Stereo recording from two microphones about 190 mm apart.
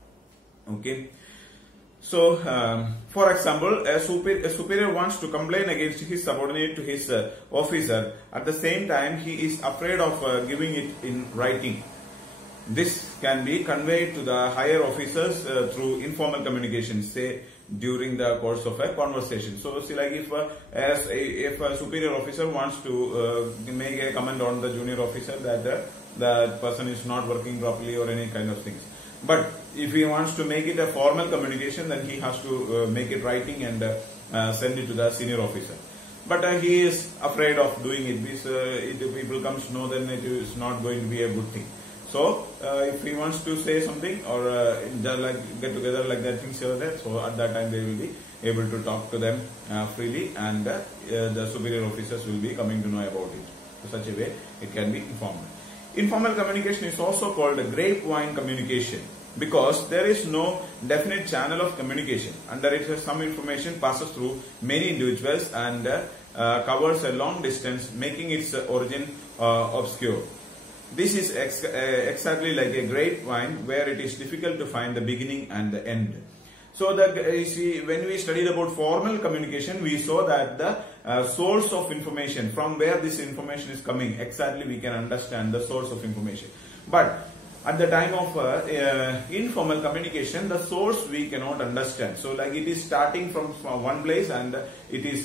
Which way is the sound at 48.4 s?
5° left (ahead or behind).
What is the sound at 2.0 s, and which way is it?
Speech, 5° left (ahead or behind).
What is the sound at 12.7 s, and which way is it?
Speech, 5° left (ahead or behind).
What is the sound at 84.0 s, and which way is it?
Speech, 5° left (ahead or behind).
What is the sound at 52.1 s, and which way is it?
A man's voice, 5° left (ahead or behind).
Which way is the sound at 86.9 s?
5° left (ahead or behind).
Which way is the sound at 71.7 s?
5° left (ahead or behind).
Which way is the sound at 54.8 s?
5° left (ahead or behind).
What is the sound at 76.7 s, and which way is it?
Speech, 10° left (ahead or behind).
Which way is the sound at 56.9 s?
10° left (ahead or behind).